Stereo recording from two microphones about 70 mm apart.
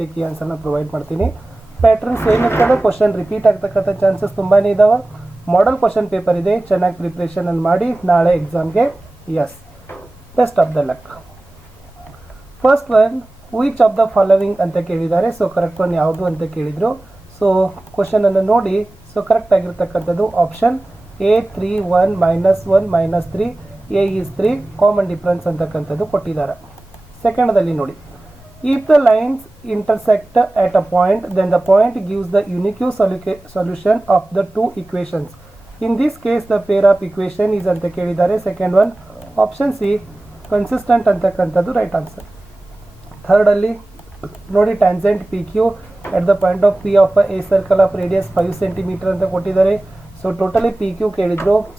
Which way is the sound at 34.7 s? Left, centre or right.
Centre.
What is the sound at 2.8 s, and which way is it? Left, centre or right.
Speech, centre.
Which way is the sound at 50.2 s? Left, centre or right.
Centre.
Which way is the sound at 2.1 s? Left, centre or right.
Left.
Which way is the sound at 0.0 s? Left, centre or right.
Centre.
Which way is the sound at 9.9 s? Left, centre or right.
Left.